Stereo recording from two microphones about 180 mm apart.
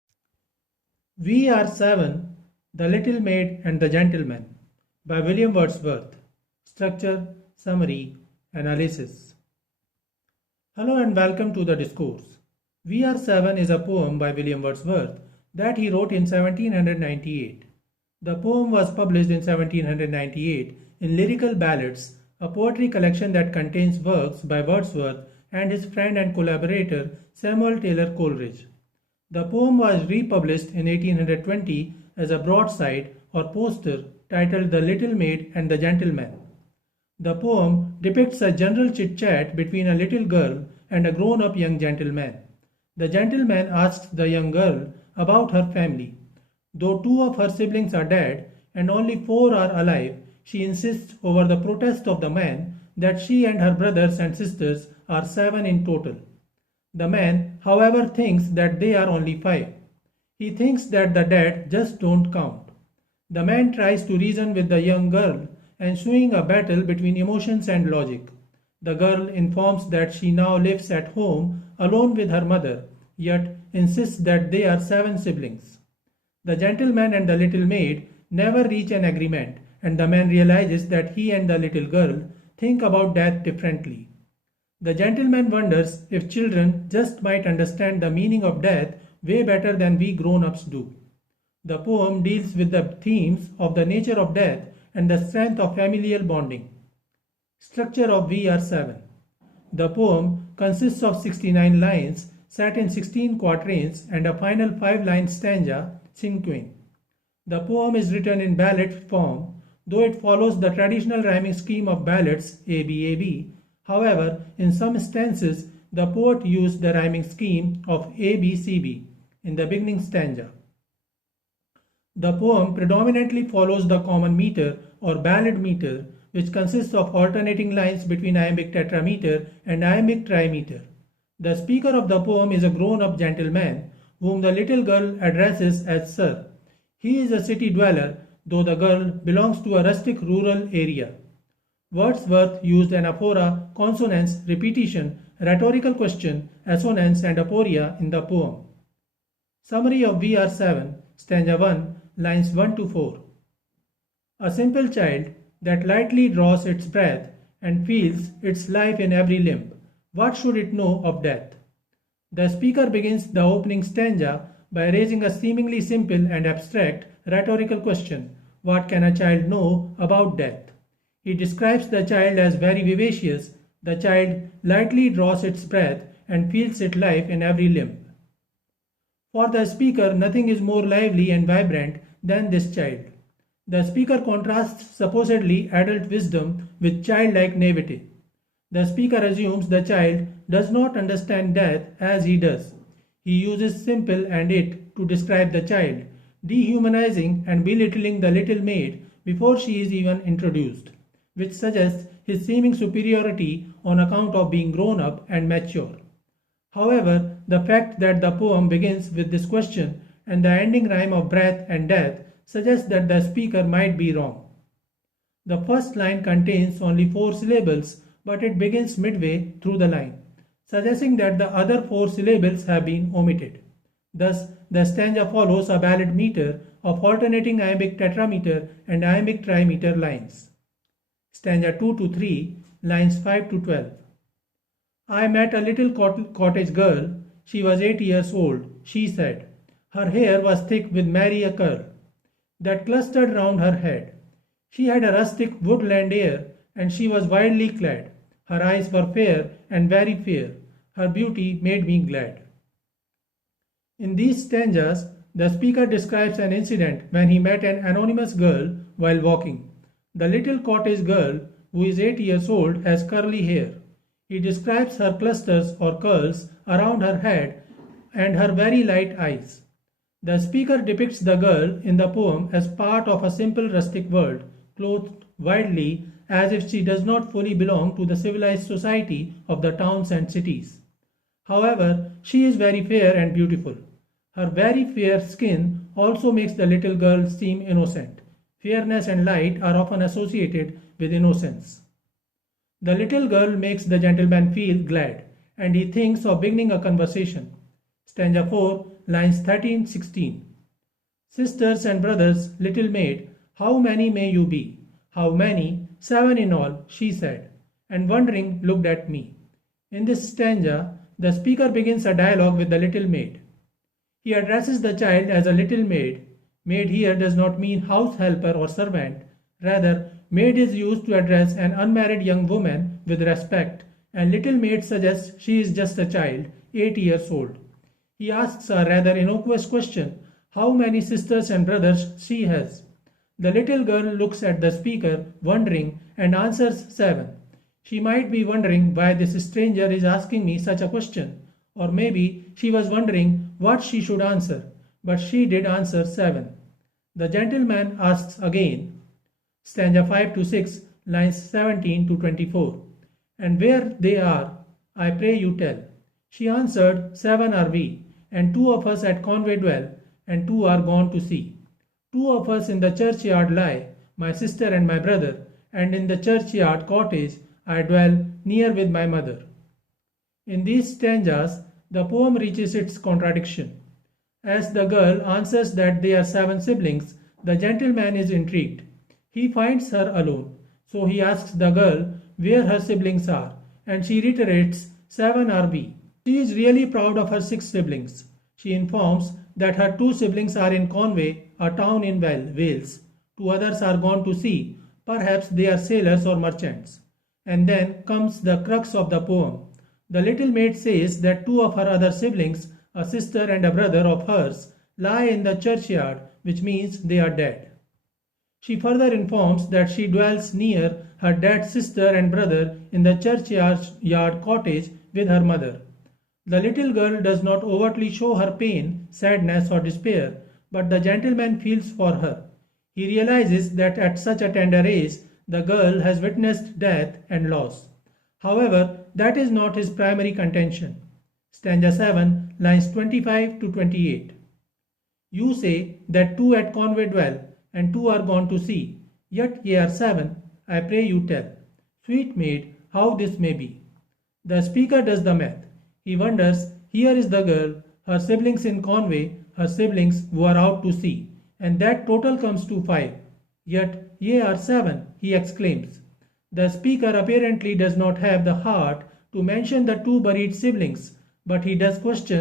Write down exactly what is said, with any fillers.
We Are Seven, The Little Maid and the Gentleman by William Wordsworth. Structure, Summary, Analysis. Hello and welcome to the discourse. We Are Seven is a poem by William Wordsworth that he wrote in seventeen ninety-eight. The poem was published in seventeen ninety-eight in Lyrical Ballads, a poetry collection that contains works by Wordsworth and his friend and collaborator Samuel Taylor Coleridge. The poem was republished in eighteen twenty as a broadside or poster titled The Little Maid and the Gentleman. The poem depicts a general chit-chat between a little girl and a grown-up young gentleman. The gentleman asks the young girl about her family. Though two of her siblings are dead and only four are alive, she insists over the protest of the man that she and her brothers and sisters are seven in total. The man, however, thinks that they are only five. He thinks that the dead just don't count. The man tries to reason with the young girl, ensuing a battle between emotions and logic. The girl informs that she now lives at home alone with her mother, yet insists that they are seven siblings. The gentleman and the little maid never reach an agreement, and the man realizes that he and the little girl think about death differently. The gentleman wonders if children just might understand the meaning of death way better than we grown-ups do. The poem deals with the themes of the nature of death and the strength of familial bonding. Structure of We Are Seven. The poem consists of sixty-nine lines set in sixteen quatrains and a final five-line stanza, cinquain. The poem is written in ballad form, though it follows the traditional rhyming scheme of ballads A B A B. However, in some stanzas, the poet used the rhyming scheme of A B C B in the beginning stanza. The poem predominantly follows the common meter or ballad meter, which consists of alternating lines between iambic tetrameter and iambic trimeter. The speaker of the poem is a grown-up gentleman whom the little girl addresses as Sir. He is a city dweller, though the girl belongs to a rustic rural area. Wordsworth used anaphora, consonance, repetition, rhetorical question, assonance and aporia in the poem. Summary of We Are Seven, stanza one, lines one to four. A simple child that lightly draws its breath and feels its life in every limb, what should it know of death? The speaker begins the opening stanza by raising a seemingly simple and abstract rhetorical question, what can a child know about death? He describes the child as very vivacious. The child lightly draws its breath and feels its life in every limb. For the speaker, nothing is more lively and vibrant than this child. The speaker contrasts supposedly adult wisdom with childlike naivety. The speaker assumes the child does not understand death as he does. He uses simple and it to describe the child, dehumanizing and belittling the little maid before she is even introduced, which suggests his seeming superiority on account of being grown up and mature. However, the fact that the poem begins with this question and the ending rhyme of breath and death suggests that the speaker might be wrong. The first line contains only four syllables, but it begins midway through the line, suggesting that the other four syllables have been omitted. Thus, the stanza follows a ballad meter of alternating iambic tetrameter and iambic trimeter lines. Stanza two to three, lines five to twelve. I met a little cottage girl. She was eight years old, she said. Her hair was thick with many a curl that clustered round her head. She had a rustic woodland air, and she was wildly clad. Her eyes were fair and very fair. Her beauty made me glad. In these stanzas, the speaker describes an incident when he met an anonymous girl while walking. The little cottage girl, who is eight years old, has curly hair. He describes her clusters or curls around her head and her very light eyes. The speaker depicts the girl in the poem as part of a simple rustic world, clothed widely as if she does not fully belong to the civilized society of the towns and cities. However, she is very fair and beautiful. Her very fair skin also makes the little girl seem innocent. Fairness and light are often associated with innocence. The little girl makes the gentleman feel glad, and he thinks of beginning a conversation. Stanza four, lines thirteen to sixteen. Sisters and brothers, little maid, how many may you be? How many? Seven in all, she said, and wondering looked at me. In this stanza, the speaker begins a dialogue with the little maid. He addresses the child as a little maid. Maid here does not mean house helper or servant. Rather, maid is used to address an unmarried young woman with respect, and little maid suggests she is just a child, eight years old. He asks a rather innocuous question, how many sisters and brothers she has. The little girl looks at the speaker, wondering, and answers seven. She might be wondering why this stranger is asking me such a question, or maybe she was wondering what she should answer, but she did answer seven. The gentleman asks again. Stanza five to six, lines seventeen to twenty-four. And where they are, I pray you tell. She answered, seven are we, and two of us at Conway dwell, and two are gone to sea. Two of us in the churchyard lie, my sister and my brother, and in the churchyard cottage I dwell near with my mother. In these stanzas, the poem reaches its contradiction. As the girl answers that they are seven siblings, the gentleman is intrigued. He finds her alone, so he asks the girl where her siblings are, and she reiterates, seven are we. She is really proud of her six siblings. She informs that her two siblings are in Conway, a town in Wales. Two others are gone to sea. Perhaps they are sailors or merchants. And then comes the crux of the poem. The little maid says that two of her other siblings, a sister and a brother of hers, lie in the churchyard, which means they are dead. She further informs that she dwells near her dead sister and brother in the churchyard cottage with her mother. The little girl does not overtly show her pain, sadness, or despair, but the gentleman feels for her. He realizes that at such a tender age, the girl has witnessed death and loss. However, that is not his primary contention. Stanza seven, lines twenty-five to twenty-eight. You say that two at Conway dwell, and two are gone to sea, yet ye are seven, I pray you tell. Sweet maid, how this may be. The speaker does the math. He wonders, here is the girl, her siblings in Conway, her siblings who are out to sea, and that total comes to five. Yet ye are seven, he exclaims. The speaker apparently does not have the heart to mention the two buried siblings, but he does question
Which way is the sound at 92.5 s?
50° left (ahead or behind).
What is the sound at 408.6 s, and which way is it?
Speech, 50° left (ahead or behind).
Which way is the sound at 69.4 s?
45° left (ahead or behind).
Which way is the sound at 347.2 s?
50° left (ahead or behind).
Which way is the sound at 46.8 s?
45° left (ahead or behind).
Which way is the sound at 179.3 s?
50° left (ahead or behind).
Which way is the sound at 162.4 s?
50° left (ahead or behind).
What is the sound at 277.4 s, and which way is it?
Speech, 50° left (ahead or behind).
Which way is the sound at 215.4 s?
50° left (ahead or behind).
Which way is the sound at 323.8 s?
50° left (ahead or behind).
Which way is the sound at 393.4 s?
50° left (ahead or behind).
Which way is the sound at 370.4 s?
50° left (ahead or behind).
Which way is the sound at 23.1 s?
50° left (ahead or behind).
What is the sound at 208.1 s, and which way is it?
Speech, 50° left (ahead or behind).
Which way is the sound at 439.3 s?
50° left (ahead or behind).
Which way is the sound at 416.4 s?
50° left (ahead or behind).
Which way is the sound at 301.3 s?
50° left (ahead or behind).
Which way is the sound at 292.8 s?
50° left (ahead or behind).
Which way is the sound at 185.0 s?
45° left (ahead or behind).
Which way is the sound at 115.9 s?
45° left (ahead or behind).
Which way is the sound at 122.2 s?
50° left (ahead or behind).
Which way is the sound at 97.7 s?
50° left (ahead or behind).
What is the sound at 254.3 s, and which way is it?
Speech, 50° left (ahead or behind).